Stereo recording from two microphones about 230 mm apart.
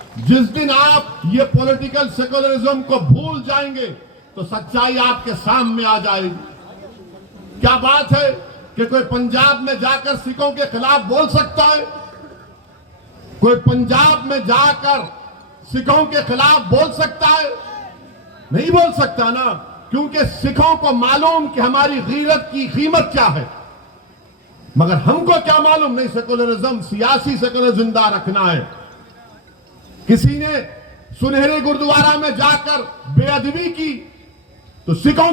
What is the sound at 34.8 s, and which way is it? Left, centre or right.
A man's voice, right.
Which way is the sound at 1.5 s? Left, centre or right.
Right.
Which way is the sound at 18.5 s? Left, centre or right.
Right.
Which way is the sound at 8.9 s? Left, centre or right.
Right.